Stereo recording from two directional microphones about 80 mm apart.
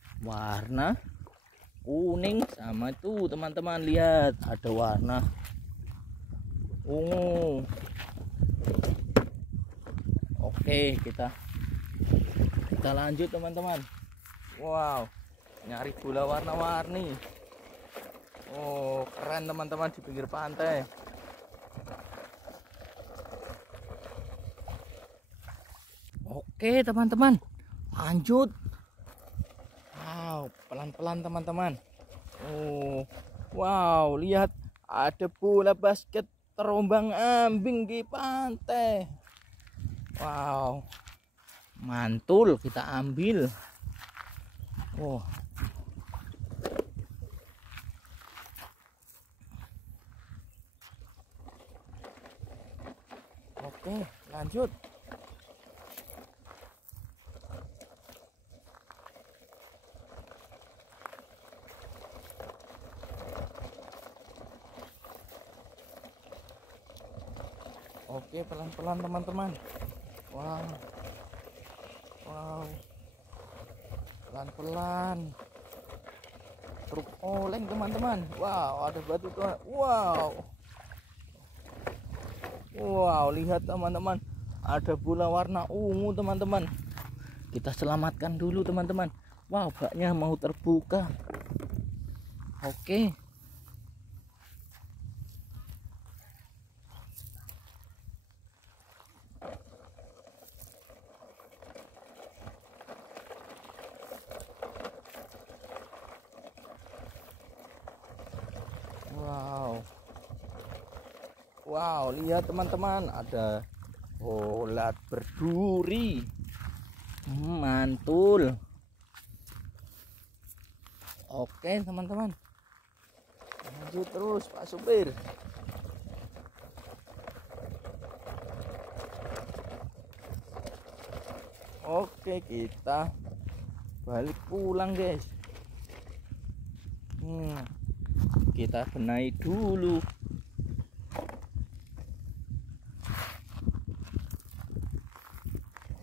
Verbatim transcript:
warna kuning sama itu teman-teman, lihat ada warna ungu. Oke, kita kita lanjut teman-teman. Wow, nyari bola warna-warni. Oh, keren teman-teman, di pinggir pantai. Oke teman-teman, lanjut. Wow, pelan-pelan teman-teman. Oh, wow, lihat ada bola basket terombang-ambing di pantai. Wow, mantul, kita ambil. Oh, oke, lanjut. Oke, pelan-pelan teman-teman. Wow, wow, pelan-pelan. Truk oleng teman-teman. Wow, ada batu tuh. Wow, wow, lihat teman-teman, ada bola warna ungu teman-teman. Kita selamatkan dulu teman-teman. Wow, baknya mau terbuka. Oke. Wow, wow, lihat teman-teman, ada bola berduri. Hmm, mantul. Oke teman-teman, lanjut terus Pak Supir. Oke, kita balik pulang guys. Hmm, kita benahi dulu.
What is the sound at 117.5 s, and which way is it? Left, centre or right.
Speech, left.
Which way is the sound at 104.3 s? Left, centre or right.
Left.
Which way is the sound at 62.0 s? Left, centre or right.
Left.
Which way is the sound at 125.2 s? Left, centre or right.
Centre.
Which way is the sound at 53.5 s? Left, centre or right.
Centre.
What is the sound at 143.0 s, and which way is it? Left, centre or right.
Walk, left.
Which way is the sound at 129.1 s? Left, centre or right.
Centre.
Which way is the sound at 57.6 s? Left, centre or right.
Left.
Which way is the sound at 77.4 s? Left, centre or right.
Right.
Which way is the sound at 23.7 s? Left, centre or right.
Left.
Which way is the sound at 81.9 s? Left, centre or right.
Left.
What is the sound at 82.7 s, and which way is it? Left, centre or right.
Speech, right.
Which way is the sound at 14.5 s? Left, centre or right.
Left.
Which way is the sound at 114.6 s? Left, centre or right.
Right.